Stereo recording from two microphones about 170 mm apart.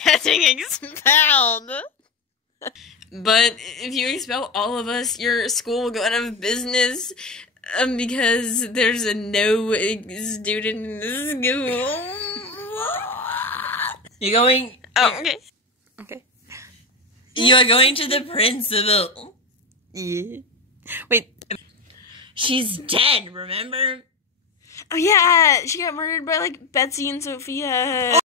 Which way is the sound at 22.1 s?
30° right (ahead or behind).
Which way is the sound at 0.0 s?
Centre (ahead or behind).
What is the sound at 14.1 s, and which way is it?
Speech, 35° left (ahead or behind).